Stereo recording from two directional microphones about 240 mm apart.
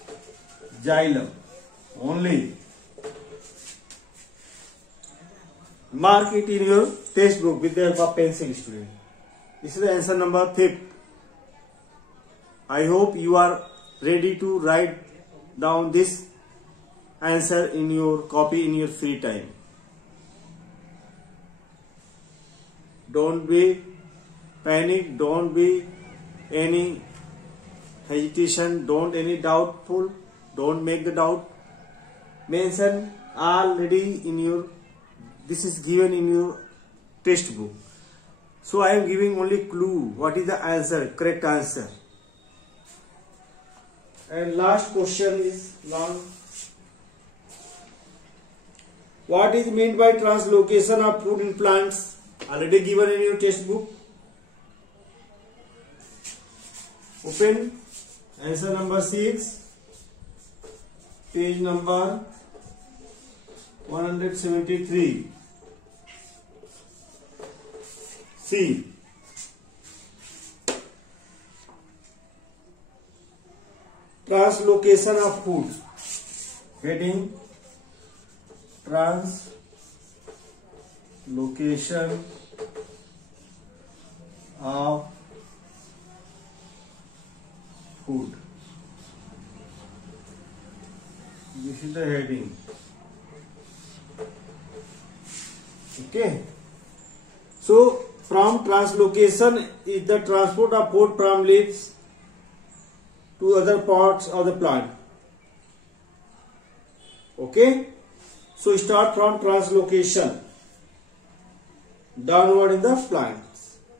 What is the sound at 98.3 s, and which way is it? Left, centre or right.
A man's voice, centre.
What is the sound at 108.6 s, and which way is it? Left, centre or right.
A man's voice, centre.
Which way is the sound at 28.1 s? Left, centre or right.
Left.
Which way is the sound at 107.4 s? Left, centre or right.
Centre.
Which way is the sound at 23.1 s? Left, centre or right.
Centre.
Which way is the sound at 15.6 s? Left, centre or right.
Centre.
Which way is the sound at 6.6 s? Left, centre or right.
Centre.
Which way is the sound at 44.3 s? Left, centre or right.
Centre.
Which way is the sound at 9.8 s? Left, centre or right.
Centre.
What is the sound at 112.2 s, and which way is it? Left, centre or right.
A man's voice, right.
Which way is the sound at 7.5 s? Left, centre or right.
Centre.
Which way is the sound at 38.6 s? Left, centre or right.
Centre.